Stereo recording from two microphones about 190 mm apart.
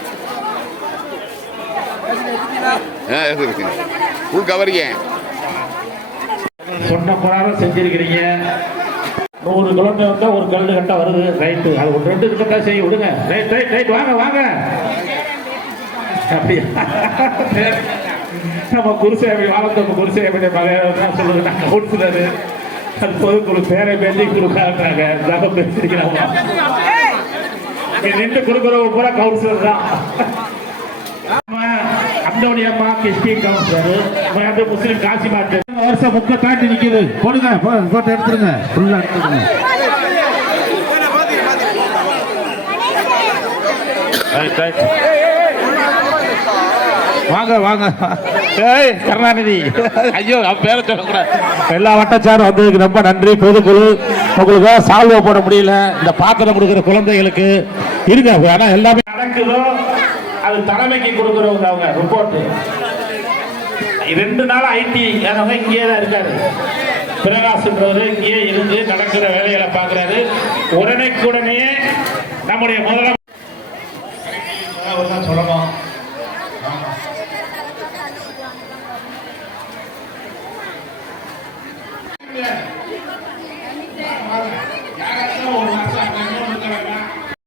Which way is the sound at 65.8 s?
20° right (ahead or behind).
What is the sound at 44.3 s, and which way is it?
Speech, 10° left (ahead or behind).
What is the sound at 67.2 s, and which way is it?
Speech, 30° right (ahead or behind).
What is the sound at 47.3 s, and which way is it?
A man's voice, 5° left (ahead or behind).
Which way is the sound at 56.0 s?
30° left (ahead or behind).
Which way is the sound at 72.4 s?
45° right (ahead or behind).